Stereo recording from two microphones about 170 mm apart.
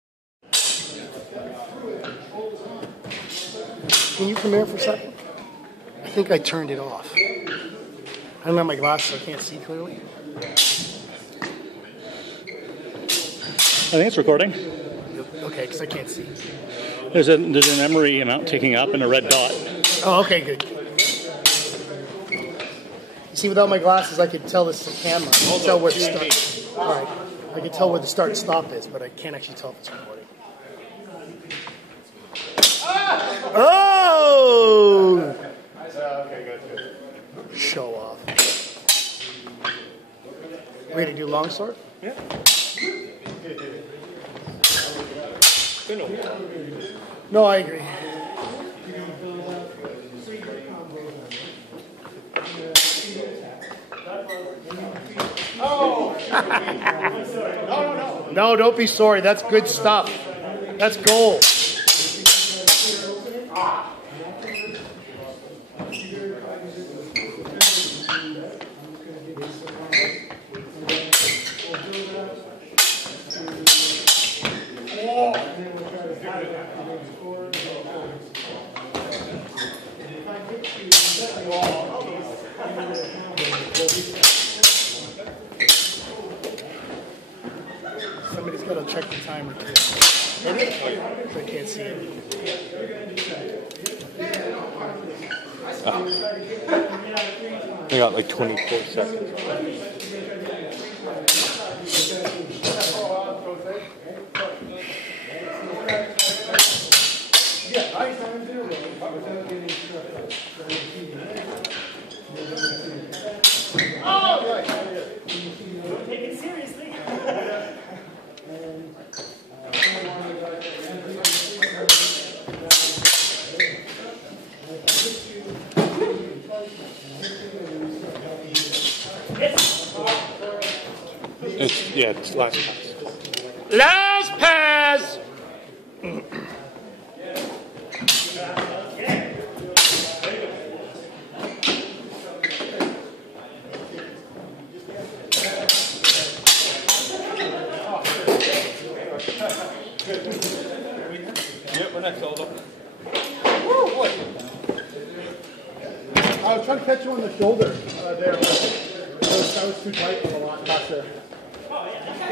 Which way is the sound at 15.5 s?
5° right (ahead or behind).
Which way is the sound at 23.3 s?
25° right (ahead or behind).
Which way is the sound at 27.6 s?
20° right (ahead or behind).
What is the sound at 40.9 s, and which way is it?
A man's voice, 20° right (ahead or behind).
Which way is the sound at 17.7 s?
35° right (ahead or behind).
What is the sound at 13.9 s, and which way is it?
Speech, 30° right (ahead or behind).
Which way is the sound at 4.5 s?
15° right (ahead or behind).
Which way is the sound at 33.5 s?
15° right (ahead or behind).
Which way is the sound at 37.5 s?
20° right (ahead or behind).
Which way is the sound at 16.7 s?
35° right (ahead or behind).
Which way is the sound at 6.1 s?
5° right (ahead or behind).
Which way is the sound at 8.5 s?
15° right (ahead or behind).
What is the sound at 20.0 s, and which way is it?
Speech, 10° right (ahead or behind).